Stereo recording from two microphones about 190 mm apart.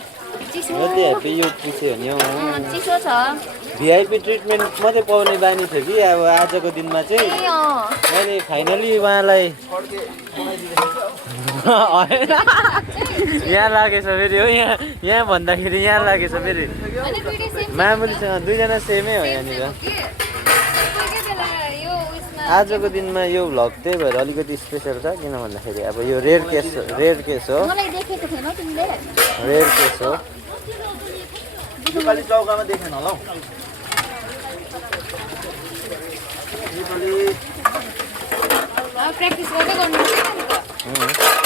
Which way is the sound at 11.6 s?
30° right (ahead or behind).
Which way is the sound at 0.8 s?
30° right (ahead or behind).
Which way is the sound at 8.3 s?
30° right (ahead or behind).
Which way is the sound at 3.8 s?
25° right (ahead or behind).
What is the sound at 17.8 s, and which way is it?
Speech, 15° right (ahead or behind).